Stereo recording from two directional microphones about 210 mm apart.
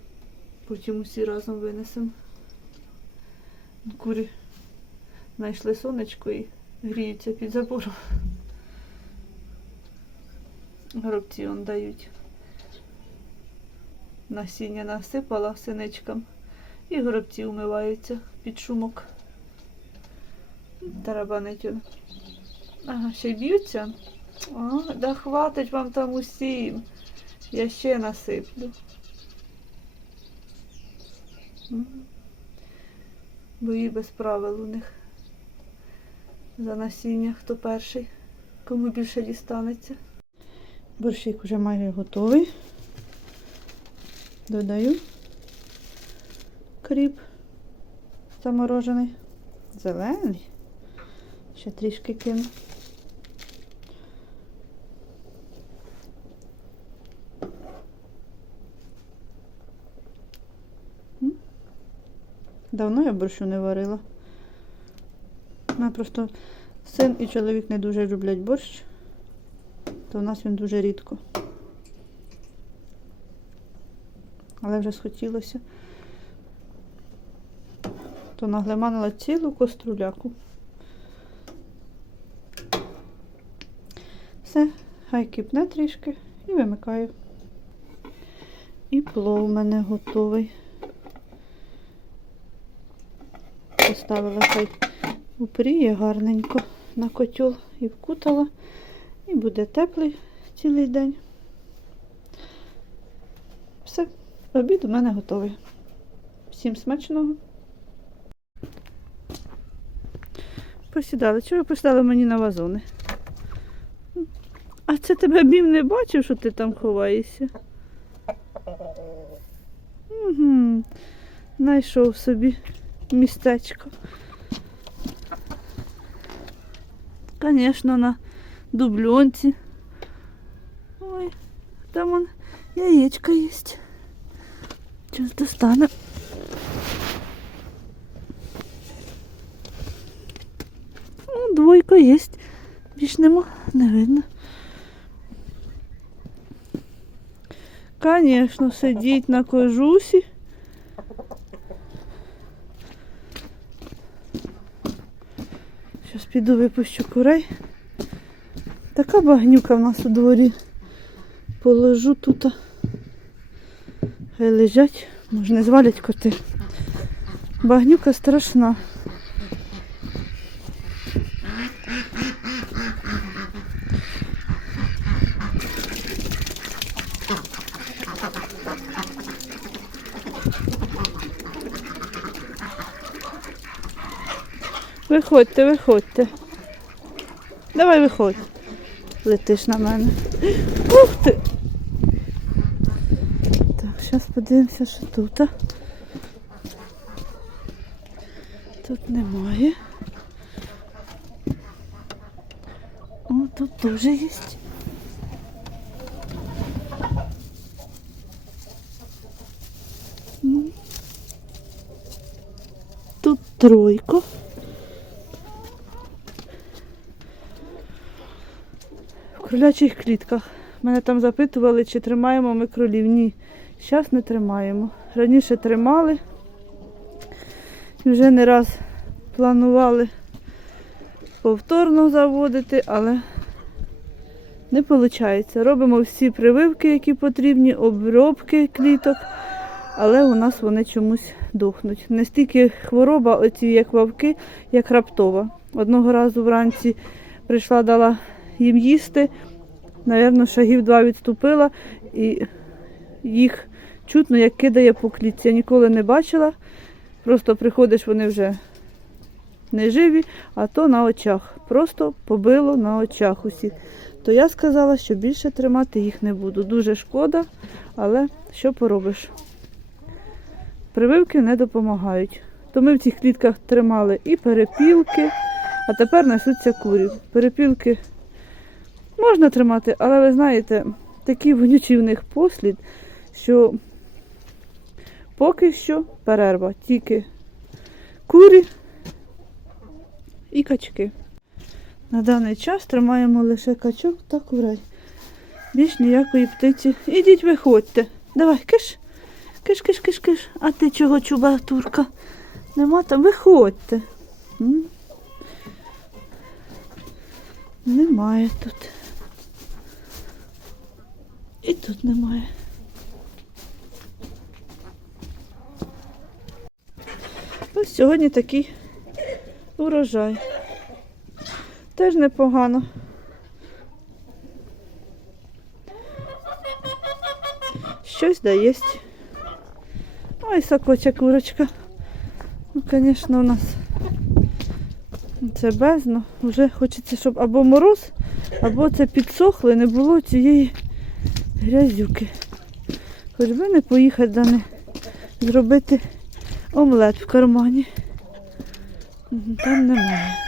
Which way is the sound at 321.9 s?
5° left (ahead or behind).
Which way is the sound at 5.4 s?
5° right (ahead or behind).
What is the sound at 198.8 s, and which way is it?
Speech, centre (ahead or behind).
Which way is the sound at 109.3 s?
10° right (ahead or behind).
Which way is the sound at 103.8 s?
5° right (ahead or behind).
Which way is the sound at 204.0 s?
10° right (ahead or behind).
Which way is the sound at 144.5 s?
5° right (ahead or behind).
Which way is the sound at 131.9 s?
10° right (ahead or behind).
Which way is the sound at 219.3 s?
5° right (ahead or behind).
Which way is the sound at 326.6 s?
50° left (ahead or behind).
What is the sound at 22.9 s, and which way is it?
Speech, 5° right (ahead or behind).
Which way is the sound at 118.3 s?
5° right (ahead or behind).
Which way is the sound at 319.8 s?
5° left (ahead or behind).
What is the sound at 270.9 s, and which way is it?
Speech, 10° right (ahead or behind).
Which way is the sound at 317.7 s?
5° right (ahead or behind).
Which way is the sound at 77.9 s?
Centre (ahead or behind).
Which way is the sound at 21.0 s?
5° right (ahead or behind).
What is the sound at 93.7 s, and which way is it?
Speech, 5° right (ahead or behind).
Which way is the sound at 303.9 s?
10° right (ahead or behind).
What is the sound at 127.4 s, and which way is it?
Speech, centre (ahead or behind).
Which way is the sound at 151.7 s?
45° left (ahead or behind).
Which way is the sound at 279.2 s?
5° right (ahead or behind).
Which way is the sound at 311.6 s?
25° left (ahead or behind).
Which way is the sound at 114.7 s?
5° left (ahead or behind).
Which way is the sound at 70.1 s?
Centre (ahead or behind).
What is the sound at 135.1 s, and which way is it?
Speech, 10° right (ahead or behind).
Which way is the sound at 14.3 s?
5° right (ahead or behind).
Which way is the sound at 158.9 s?
10° right (ahead or behind).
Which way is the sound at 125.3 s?
55° left (ahead or behind).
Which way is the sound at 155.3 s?
15° right (ahead or behind).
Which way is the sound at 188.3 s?
35° right (ahead or behind).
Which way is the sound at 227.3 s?
10° right (ahead or behind).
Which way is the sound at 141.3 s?
Centre (ahead or behind).